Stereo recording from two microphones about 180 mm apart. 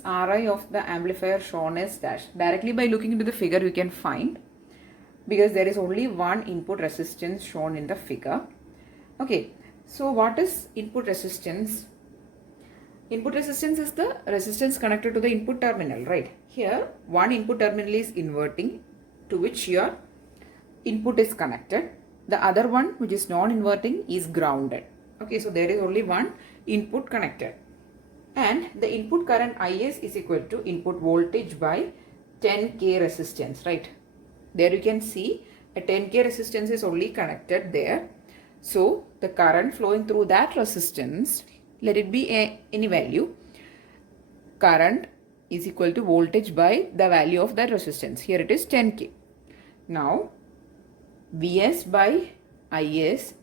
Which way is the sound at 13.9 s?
40° right (ahead or behind).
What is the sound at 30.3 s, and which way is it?
Speech, 70° right (ahead or behind).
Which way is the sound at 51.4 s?
70° right (ahead or behind).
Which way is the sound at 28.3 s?
70° right (ahead or behind).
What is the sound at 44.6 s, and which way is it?
A woman's voice, 65° right (ahead or behind).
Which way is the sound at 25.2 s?
55° right (ahead or behind).